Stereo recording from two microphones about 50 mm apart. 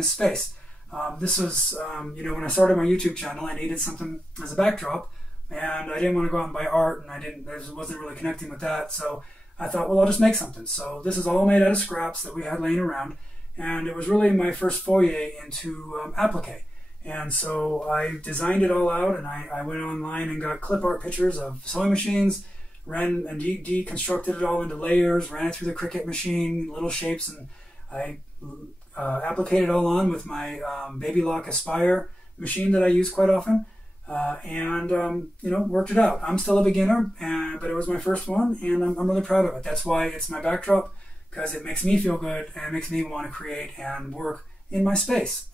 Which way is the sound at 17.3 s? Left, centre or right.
Left.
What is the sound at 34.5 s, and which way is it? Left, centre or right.
Mantra, left.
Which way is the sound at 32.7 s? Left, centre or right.
Centre.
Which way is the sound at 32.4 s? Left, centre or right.
Left.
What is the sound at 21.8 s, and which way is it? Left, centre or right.
Speech, centre.